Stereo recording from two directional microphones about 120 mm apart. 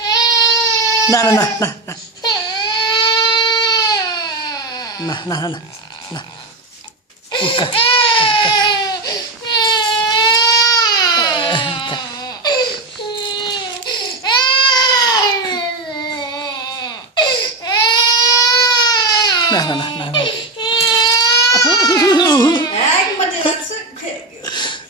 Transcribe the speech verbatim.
না না না না না না না না uka nah nah nah nah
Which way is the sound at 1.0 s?
30° left (ahead or behind).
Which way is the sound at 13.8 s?
40° left (ahead or behind).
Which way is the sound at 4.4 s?
30° left (ahead or behind).